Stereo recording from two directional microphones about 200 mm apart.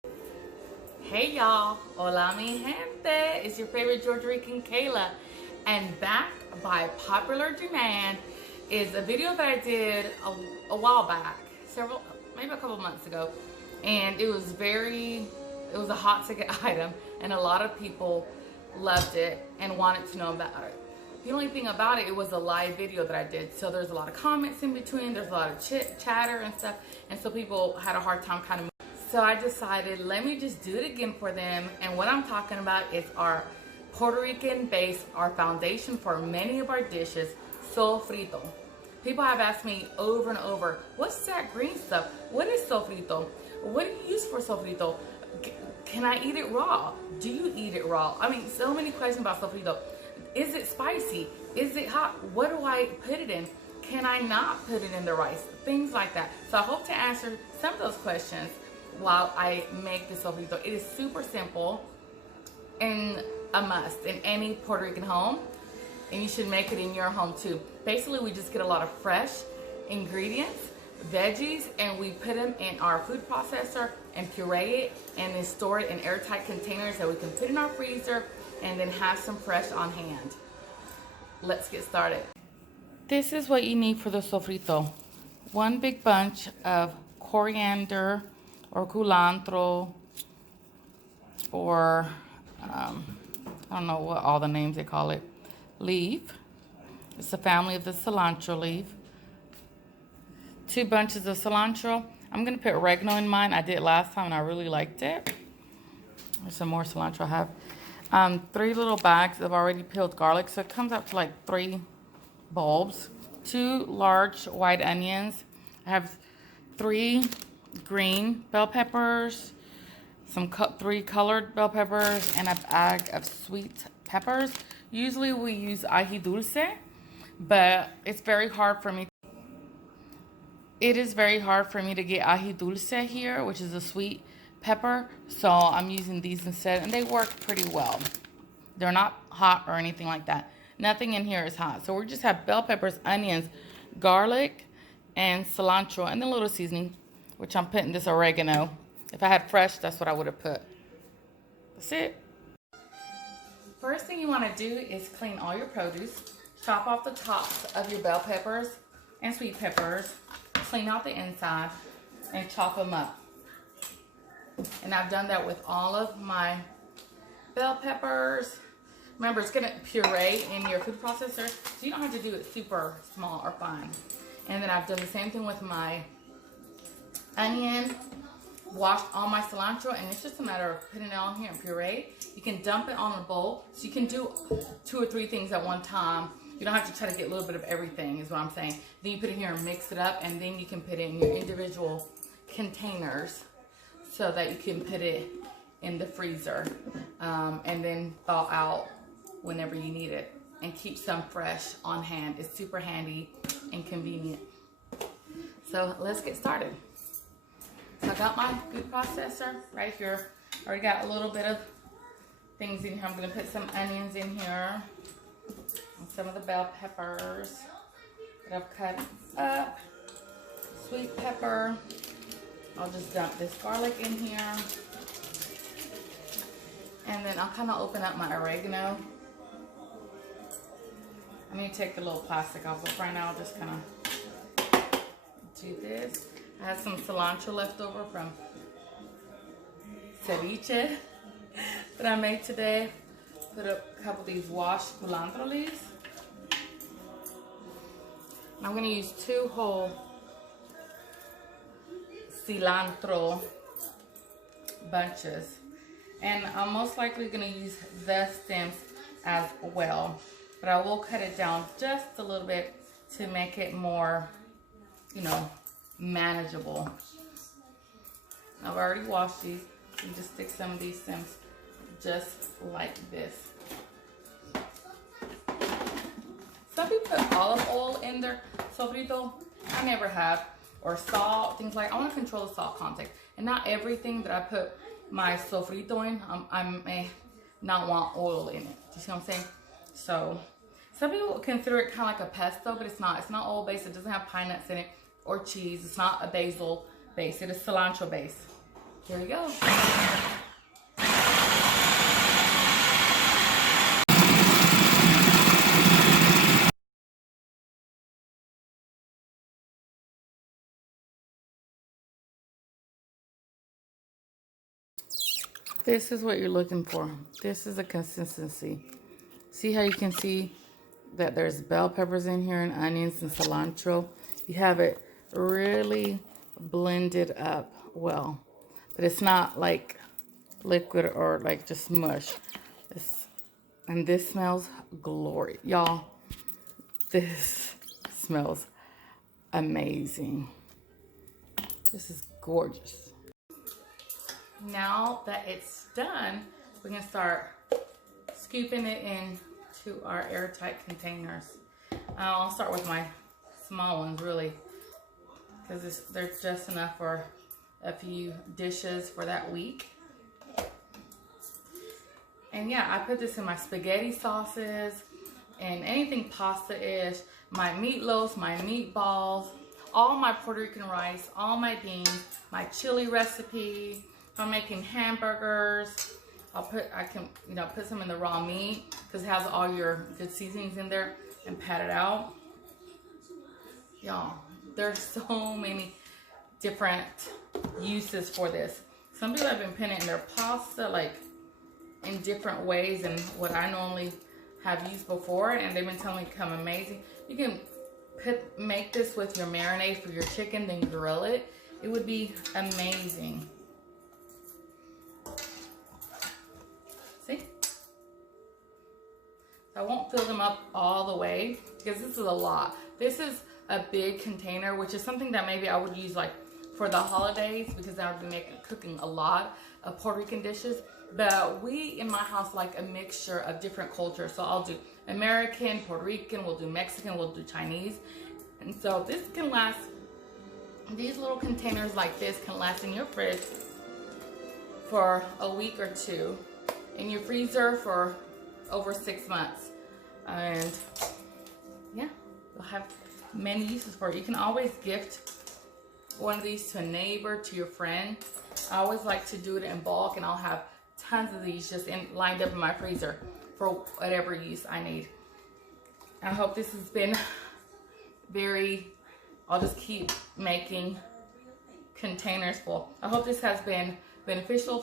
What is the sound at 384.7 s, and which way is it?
A woman's voice, 10° right (ahead or behind).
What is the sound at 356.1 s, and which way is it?
Speech, 10° right (ahead or behind).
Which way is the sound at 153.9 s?
15° right (ahead or behind).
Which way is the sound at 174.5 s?
15° right (ahead or behind).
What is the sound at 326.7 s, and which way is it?
Speech, 5° left (ahead or behind).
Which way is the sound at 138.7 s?
5° left (ahead or behind).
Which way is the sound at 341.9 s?
25° left (ahead or behind).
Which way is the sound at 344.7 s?
10° right (ahead or behind).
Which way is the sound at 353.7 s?
10° right (ahead or behind).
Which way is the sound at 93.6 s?
5° right (ahead or behind).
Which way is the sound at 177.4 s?
10° right (ahead or behind).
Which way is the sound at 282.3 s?
15° right (ahead or behind).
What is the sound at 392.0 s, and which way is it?
A woman's voice, 10° right (ahead or behind).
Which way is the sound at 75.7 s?
10° right (ahead or behind).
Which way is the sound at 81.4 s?
10° right (ahead or behind).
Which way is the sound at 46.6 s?
10° right (ahead or behind).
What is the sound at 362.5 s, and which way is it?
Speech, 10° right (ahead or behind).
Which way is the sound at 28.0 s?
10° right (ahead or behind).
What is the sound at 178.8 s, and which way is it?
Speech, 15° right (ahead or behind).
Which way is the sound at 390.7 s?
10° right (ahead or behind).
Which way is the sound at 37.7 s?
10° right (ahead or behind).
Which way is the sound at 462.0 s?
10° right (ahead or behind).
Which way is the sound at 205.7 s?
15° right (ahead or behind).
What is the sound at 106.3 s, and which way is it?
A woman's voice, centre (ahead or behind).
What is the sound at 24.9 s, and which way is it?
A woman's voice, 10° right (ahead or behind).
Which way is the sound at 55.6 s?
10° right (ahead or behind).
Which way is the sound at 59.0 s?
10° right (ahead or behind).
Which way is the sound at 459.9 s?
10° right (ahead or behind).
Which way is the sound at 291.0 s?
10° right (ahead or behind).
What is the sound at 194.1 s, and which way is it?
A woman's voice, 15° right (ahead or behind).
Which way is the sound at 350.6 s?
10° right (ahead or behind).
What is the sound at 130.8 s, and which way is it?
A woman's voice, centre (ahead or behind).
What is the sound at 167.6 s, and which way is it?
Speech, 15° right (ahead or behind).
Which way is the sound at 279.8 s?
15° right (ahead or behind).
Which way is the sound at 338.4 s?
10° left (ahead or behind).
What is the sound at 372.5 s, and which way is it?
A woman's voice, 10° right (ahead or behind).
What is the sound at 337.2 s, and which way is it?
Speech, 10° right (ahead or behind).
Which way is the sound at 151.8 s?
Centre (ahead or behind).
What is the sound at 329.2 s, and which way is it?
Speech, 5° right (ahead or behind).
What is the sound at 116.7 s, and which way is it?
A woman's voice, centre (ahead or behind).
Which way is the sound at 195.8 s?
15° right (ahead or behind).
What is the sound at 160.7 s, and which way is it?
Speech, 15° right (ahead or behind).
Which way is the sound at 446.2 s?
10° right (ahead or behind).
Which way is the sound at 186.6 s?
15° right (ahead or behind).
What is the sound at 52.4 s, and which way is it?
A woman's voice, 10° right (ahead or behind).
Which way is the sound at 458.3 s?
10° right (ahead or behind).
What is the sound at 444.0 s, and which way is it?
A woman's voice, 5° right (ahead or behind).